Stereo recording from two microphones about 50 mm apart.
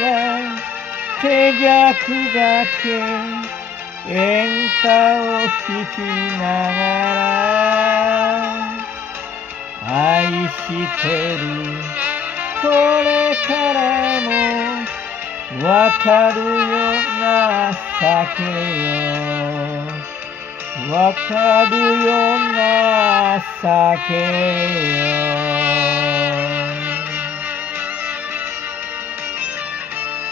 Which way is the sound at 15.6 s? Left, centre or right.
Right.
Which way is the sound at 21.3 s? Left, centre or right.
Right.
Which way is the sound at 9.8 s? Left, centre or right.
Right.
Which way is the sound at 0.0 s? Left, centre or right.
Right.